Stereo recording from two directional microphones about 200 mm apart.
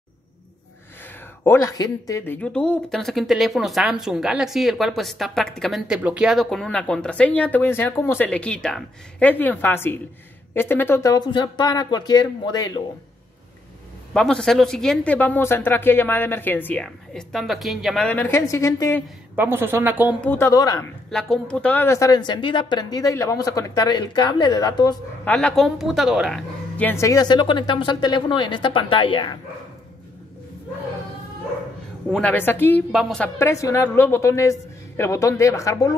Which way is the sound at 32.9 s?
Centre (ahead or behind).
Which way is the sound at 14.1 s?
5° left (ahead or behind).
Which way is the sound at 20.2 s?
10° left (ahead or behind).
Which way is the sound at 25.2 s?
5° left (ahead or behind).